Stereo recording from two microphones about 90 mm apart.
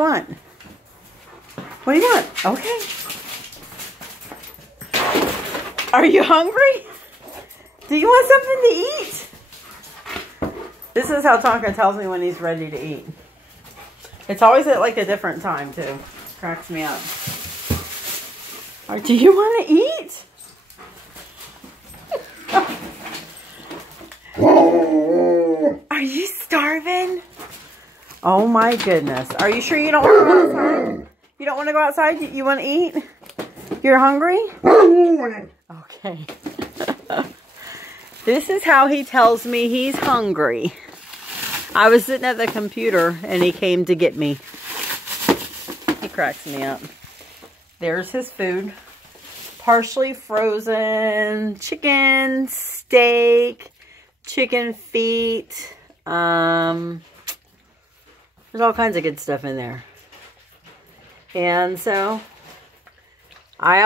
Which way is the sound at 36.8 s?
45° right (ahead or behind).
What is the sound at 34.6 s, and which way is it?
Speech, 5° right (ahead or behind).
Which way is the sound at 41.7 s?
5° right (ahead or behind).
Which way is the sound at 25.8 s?
25° right (ahead or behind).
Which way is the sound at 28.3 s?
30° right (ahead or behind).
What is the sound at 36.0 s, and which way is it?
Speech, 45° right (ahead or behind).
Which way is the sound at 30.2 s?
10° right (ahead or behind).